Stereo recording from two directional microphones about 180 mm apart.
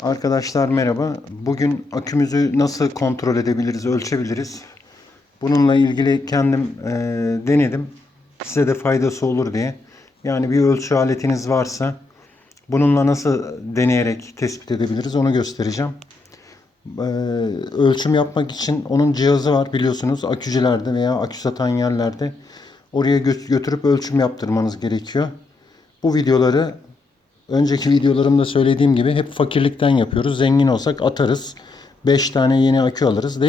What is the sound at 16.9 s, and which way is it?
Speech, 20° left (ahead or behind).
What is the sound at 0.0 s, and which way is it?
Speech, 20° left (ahead or behind).